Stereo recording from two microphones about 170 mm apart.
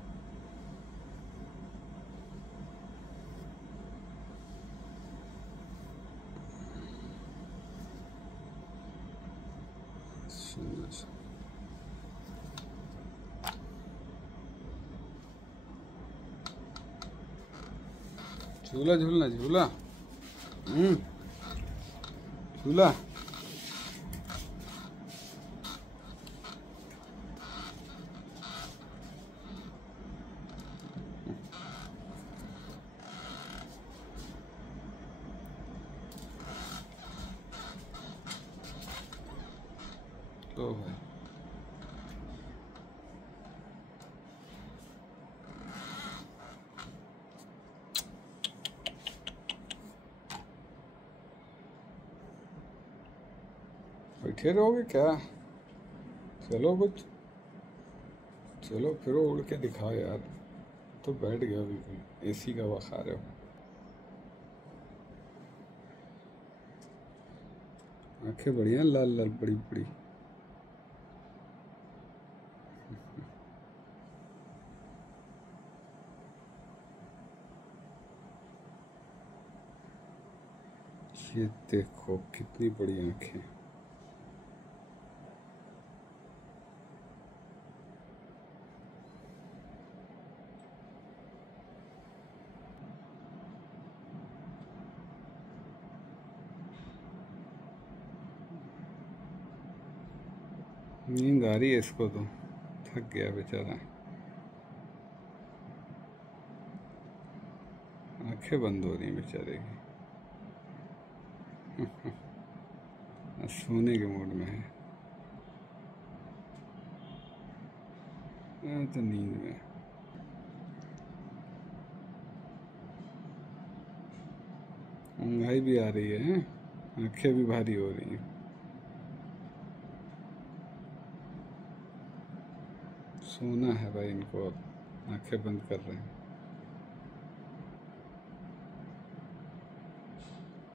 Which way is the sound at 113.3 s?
10° right (ahead or behind).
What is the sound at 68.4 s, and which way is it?
Speech, 15° left (ahead or behind).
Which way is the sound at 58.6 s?
Centre (ahead or behind).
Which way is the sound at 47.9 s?
Centre (ahead or behind).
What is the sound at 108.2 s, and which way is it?
Speech, 10° right (ahead or behind).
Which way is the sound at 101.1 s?
5° right (ahead or behind).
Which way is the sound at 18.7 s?
Centre (ahead or behind).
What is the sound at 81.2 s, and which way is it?
Speech, 15° left (ahead or behind).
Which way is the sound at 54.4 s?
Centre (ahead or behind).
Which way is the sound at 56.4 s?
Centre (ahead or behind).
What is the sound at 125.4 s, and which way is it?
Speech, 10° right (ahead or behind).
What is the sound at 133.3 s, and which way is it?
A man's voice, 5° right (ahead or behind).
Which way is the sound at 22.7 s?
10° right (ahead or behind).